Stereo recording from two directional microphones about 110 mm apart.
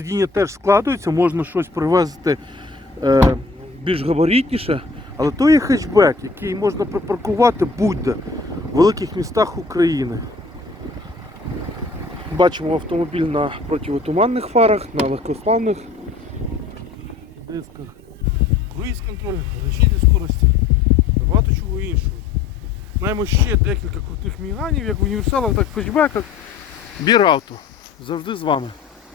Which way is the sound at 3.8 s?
60° right (ahead or behind).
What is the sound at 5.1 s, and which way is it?
Speech, 30° right (ahead or behind).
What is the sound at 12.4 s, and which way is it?
Speech, 40° right (ahead or behind).